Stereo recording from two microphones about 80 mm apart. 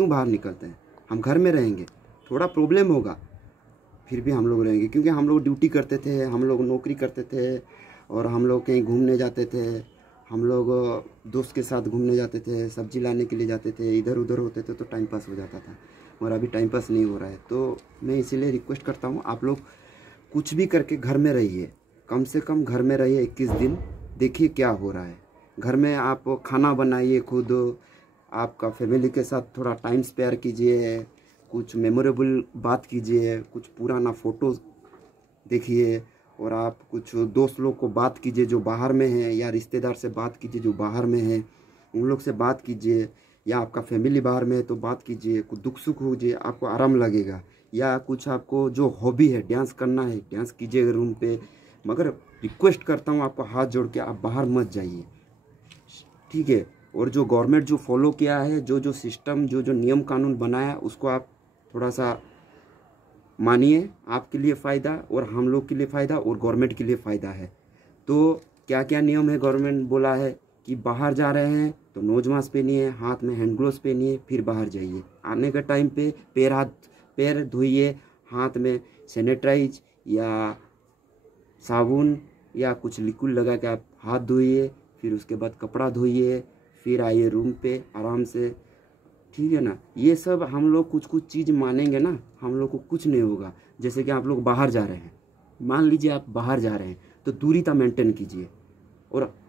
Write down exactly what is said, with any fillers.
क्यों बाहर निकलते हैं, हम घर में रहेंगे, थोड़ा प्रॉब्लम होगा फिर भी हम लोग रहेंगे, क्योंकि हम लोग ड्यूटी करते थे, हम लोग नौकरी करते थे और हम लोग कहीं घूमने जाते थे, हम लोग दोस्त के साथ घूमने जाते थे, सब्जी लाने के लिए जाते थे, इधर उधर होते थे तो टाइम पास हो जाता था, और अभी टाइम पास नहीं हो रहा है। तो मैं इसीलिए रिक्वेस्ट करता हूँ आप लोग कुछ भी करके घर में रहिए, कम से कम घर में रहिए इक्कीस दिन, देखिए क्या हो रहा है। घर में आप खाना बनाइए खुद, आपका फैमिली के साथ थोड़ा टाइम स्पेयर कीजिए, कुछ मेमोरेबल बात कीजिए, कुछ पुराना फ़ोटो देखिए, और आप कुछ दोस्त लोग को बात कीजिए जो बाहर में हैं, या रिश्तेदार से बात कीजिए जो बाहर में हैं, उन लोग से बात कीजिए, या आपका फैमिली बाहर में है तो बात कीजिए, कुछ दुख सुख हो जाए आपको आराम लगेगा। या कुछ आपको जो हॉबी है डांस करना है, डांस कीजिए रूम पे, मगर रिक्वेस्ट करता हूँ आपको हाथ जोड़ के आप बाहर मत जाइए, ठीक है। और जो गवर्नमेंट जो फॉलो किया है, जो जो सिस्टम जो जो नियम कानून बनाया, उसको आप थोड़ा सा मानिए, आपके लिए फ़ायदा और हम लोग के लिए फ़ायदा और गवर्नमेंट के लिए फ़ायदा है। तो क्या क्या नियम है, गवर्नमेंट बोला है कि बाहर जा रहे हैं तो नोज मास्क पहनिए, हाथ में हैंड ग्लोव्स पहनिए, फिर बाहर जाइए। आने के टाइम पे पैर हाथ पैर धोइए, हाथ में सैनिटाइज या साबुन या कुछ लिक्विड लगा के आप हाथ धोइए, फिर उसके बाद कपड़ा धोइए, फिर आइए रूम पे आराम से, ठीक है ना। ये सब हम लोग कुछ कुछ चीज़ मानेंगे ना, हम लोग को कुछ नहीं होगा। जैसे कि आप लोग बाहर जा रहे हैं, मान लीजिए आप बाहर जा रहे हैं तो दूरी का मेंटेन कीजिए, और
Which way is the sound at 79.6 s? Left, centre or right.
Left.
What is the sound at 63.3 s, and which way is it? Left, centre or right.
A man's voice, left.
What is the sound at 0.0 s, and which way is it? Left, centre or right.
A man's voice, left.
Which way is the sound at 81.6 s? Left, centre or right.
Left.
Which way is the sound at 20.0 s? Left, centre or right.
Left.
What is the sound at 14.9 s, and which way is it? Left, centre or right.
Speech, left.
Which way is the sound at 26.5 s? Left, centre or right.
Left.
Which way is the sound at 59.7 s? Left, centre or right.
Left.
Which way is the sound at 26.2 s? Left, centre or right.
Left.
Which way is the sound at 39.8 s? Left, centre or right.
Left.